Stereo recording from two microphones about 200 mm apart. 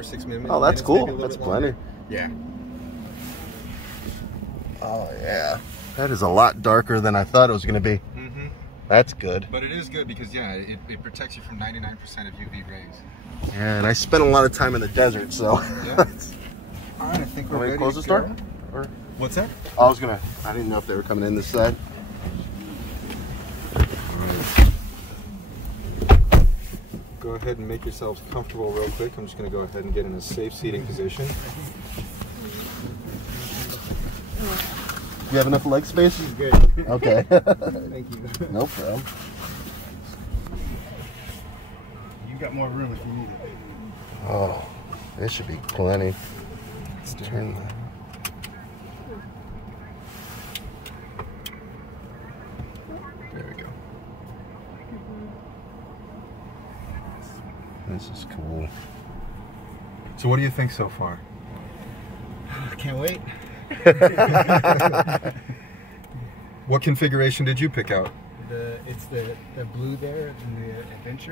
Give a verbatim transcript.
Six minutes. Oh, that's cool. That's plenty. Yeah. Oh yeah. That is a lot darker than I thought it was going to be. Mm-hmm. That's good. But it is good because yeah, it, it protects you from ninety-nine percent of U V rays. Yeah, and I spent a lot of time in the desert, so. Yeah. All right, I think we're ready. Close the door? Or what's that? I was gonna. I didn't know if they were coming in this side. Go ahead and make yourselves comfortable real quick. I'm just going to go ahead and get in a safe seating position. You have enough leg space? Good. Okay. Thank you. No problem. You got more room if you need it. Oh, this should be plenty. Let's turn that. There we go. This is cool. So what do you think so far? I can't wait. What configuration did you pick out? The it's the the blue there in the Adventure.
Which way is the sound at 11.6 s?
40° right (ahead or behind).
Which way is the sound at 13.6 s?
15° left (ahead or behind).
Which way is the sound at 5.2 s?
20° left (ahead or behind).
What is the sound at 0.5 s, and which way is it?
Speech, 20° left (ahead or behind).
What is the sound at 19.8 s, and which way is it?
Speech, 25° left (ahead or behind).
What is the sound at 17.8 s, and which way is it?
Speech, 15° left (ahead or behind).